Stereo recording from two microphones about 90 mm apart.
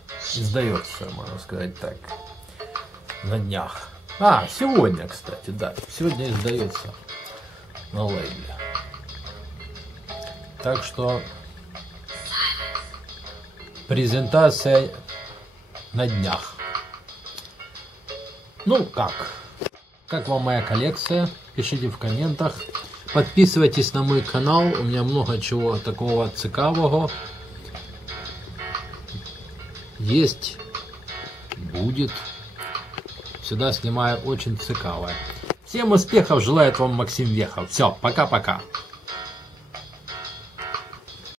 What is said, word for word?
Сдается, можно сказать так, на днях. А, сегодня, кстати, да. Сегодня издается на лейбле. Так что презентация на днях. Ну как? Как вам моя коллекция? Пишите в комментах. Подписывайтесь на мой канал. У меня много чего такого цікавого. Есть, будет. Всегда снимаю очень цікавое. Всем успехов желает вам Максим Вехов. Все, пока-пока.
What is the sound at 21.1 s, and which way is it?
Speech, 90° right.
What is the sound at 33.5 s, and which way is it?
Speech, 5° right (ahead or behind).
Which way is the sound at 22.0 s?
10° right (ahead or behind).